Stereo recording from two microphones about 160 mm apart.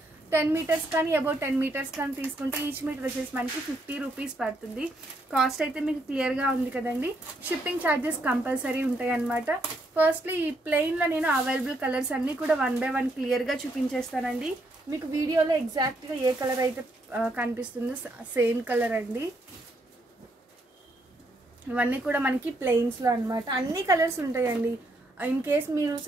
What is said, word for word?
Ten metres కానీ above ten metres కానీ తీసుకుంటే ఈచ్ మీటర్ వచ్చేసి మనకి ఫిఫ్టీ రూపీస్ పడుతుంది. కాస్ట్ అయితే మీకు క్లియర్గా ఉంది కదండి. షిప్పింగ్ ఛార్జెస్ కంపల్సరీ ఉంటాయి అన్నమాట. ఫస్ట్లీ ఈ ప్లెయిన్లో నేను అవైలబుల్ కలర్స్ అన్నీ కూడా వన్ బై వన్ క్లియర్గా చూపించేస్తానండి. మీకు వీడియోలో ఎగ్జాక్ట్గా ఏ కలర్ అయితే కనిపిస్తుందో సేమ్ కలర్ అండి. ఇవన్నీ కూడా మనకి ప్లెయిన్స్లో అనమాట. అన్ని కలర్స్ ఉంటాయండి. ఇన్ కేస్ మీరు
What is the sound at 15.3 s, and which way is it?
A woman's voice, 25° right (ahead or behind).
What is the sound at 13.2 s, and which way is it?
Speech, centre (ahead or behind).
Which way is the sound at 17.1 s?
10° right (ahead or behind).